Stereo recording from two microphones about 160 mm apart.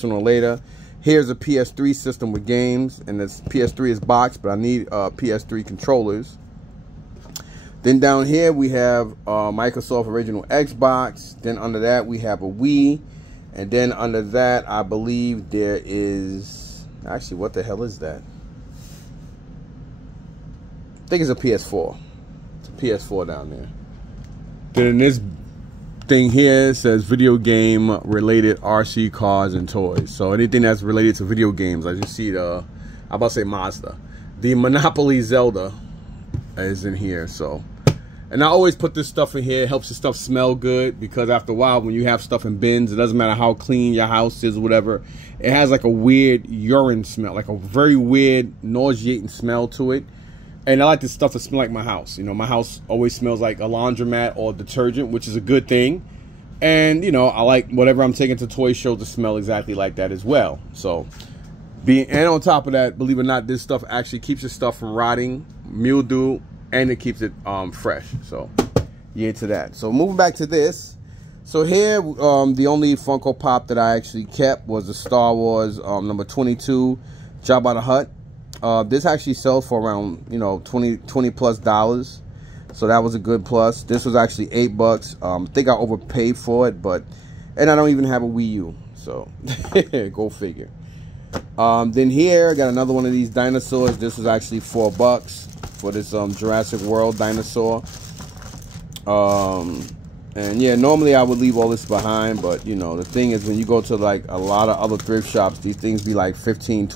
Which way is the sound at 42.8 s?
40° right (ahead or behind).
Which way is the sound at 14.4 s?
25° right (ahead or behind).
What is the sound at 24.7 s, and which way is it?
A man's voice, 55° right (ahead or behind).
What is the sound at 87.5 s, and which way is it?
Speech, 25° right (ahead or behind).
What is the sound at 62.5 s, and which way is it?
Speech, 40° right (ahead or behind).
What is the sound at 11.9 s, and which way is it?
Speech, 30° right (ahead or behind).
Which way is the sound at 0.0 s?
35° right (ahead or behind).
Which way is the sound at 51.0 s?
55° right (ahead or behind).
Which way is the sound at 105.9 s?
25° right (ahead or behind).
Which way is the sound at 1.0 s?
25° right (ahead or behind).